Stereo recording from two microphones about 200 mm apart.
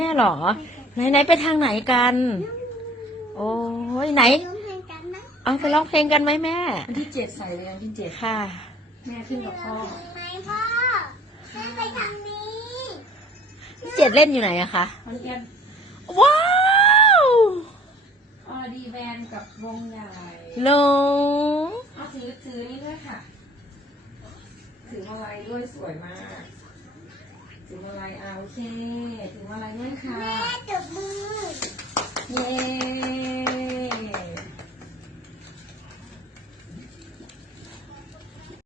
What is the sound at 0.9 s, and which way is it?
A woman's voice, 35° left (ahead or behind).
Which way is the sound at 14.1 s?
30° left (ahead or behind).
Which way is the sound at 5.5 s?
Centre (ahead or behind).